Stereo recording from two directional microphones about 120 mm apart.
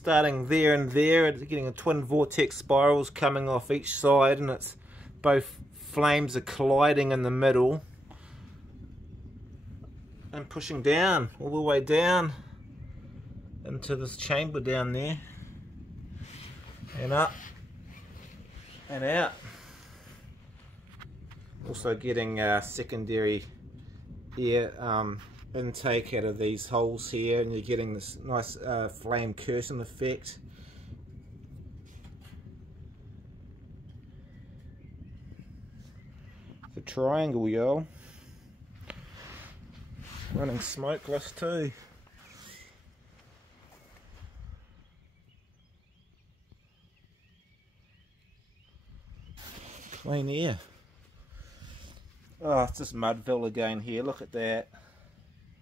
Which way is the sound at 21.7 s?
10° right (ahead or behind).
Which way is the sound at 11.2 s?
15° right (ahead or behind).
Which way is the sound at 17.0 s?
20° left (ahead or behind).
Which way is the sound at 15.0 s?
20° left (ahead or behind).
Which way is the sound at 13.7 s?
10° left (ahead or behind).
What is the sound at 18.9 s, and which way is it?
Speech, 15° left (ahead or behind).